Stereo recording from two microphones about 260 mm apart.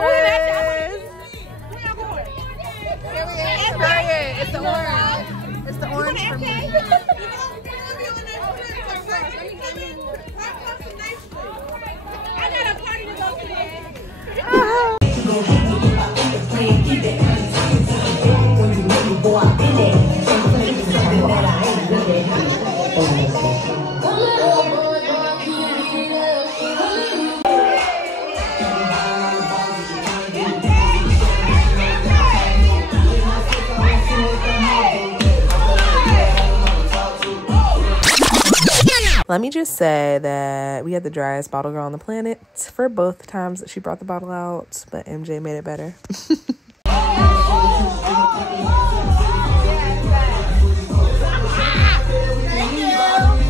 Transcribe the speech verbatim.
It's the orange. It's the orange for me. I got a party to go to. Let me just say that we had the driest bottle girl on the planet for both times that she brought the bottle out, but M J made it better.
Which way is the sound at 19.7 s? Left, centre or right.
Right.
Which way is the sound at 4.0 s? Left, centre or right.
Centre.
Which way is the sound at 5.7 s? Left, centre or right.
Centre.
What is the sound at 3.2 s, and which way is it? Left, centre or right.
Hubbub, centre.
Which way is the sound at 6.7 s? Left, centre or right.
Right.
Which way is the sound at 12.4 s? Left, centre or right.
Right.